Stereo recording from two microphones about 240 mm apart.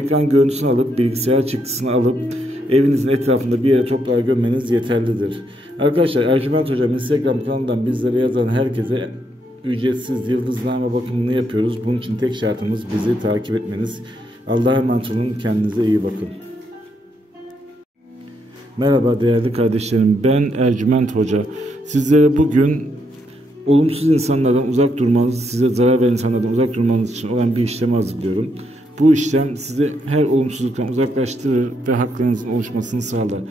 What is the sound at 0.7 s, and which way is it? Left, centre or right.
Speech, right.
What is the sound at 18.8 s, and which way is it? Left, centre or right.
A man's voice, centre.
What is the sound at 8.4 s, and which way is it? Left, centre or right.
Speech, right.